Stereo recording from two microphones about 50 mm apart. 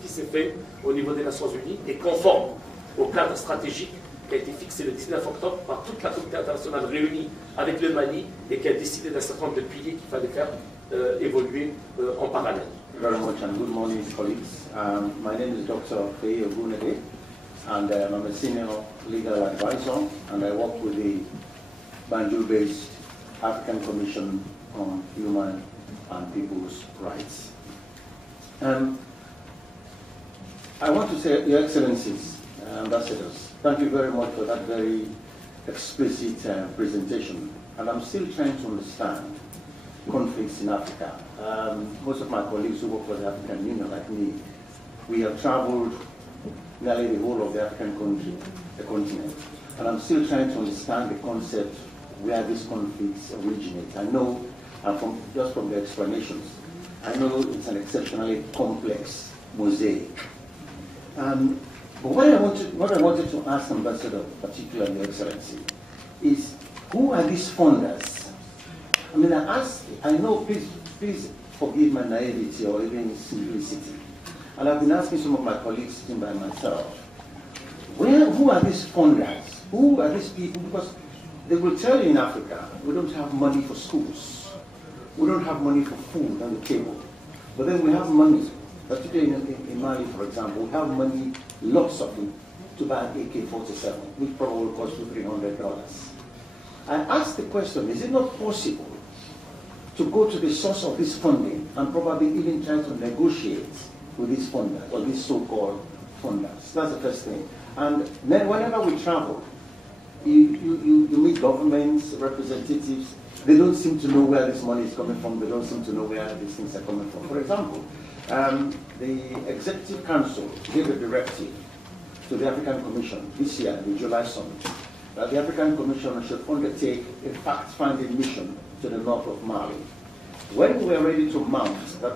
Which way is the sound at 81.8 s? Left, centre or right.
Centre.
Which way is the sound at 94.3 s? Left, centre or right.
Centre.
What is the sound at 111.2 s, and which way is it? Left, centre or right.
Speech, centre.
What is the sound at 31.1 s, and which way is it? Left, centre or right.
A man's voice, centre.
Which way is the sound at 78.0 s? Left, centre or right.
Centre.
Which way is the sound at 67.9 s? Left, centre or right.
Right.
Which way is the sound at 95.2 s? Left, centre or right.
Centre.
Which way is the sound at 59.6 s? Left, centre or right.
Centre.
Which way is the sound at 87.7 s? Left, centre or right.
Centre.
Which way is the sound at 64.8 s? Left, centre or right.
Centre.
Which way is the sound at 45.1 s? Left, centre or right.
Centre.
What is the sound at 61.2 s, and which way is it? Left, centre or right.
A man's voice, centre.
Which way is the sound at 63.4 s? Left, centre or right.
Centre.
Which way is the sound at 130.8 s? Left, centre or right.
Centre.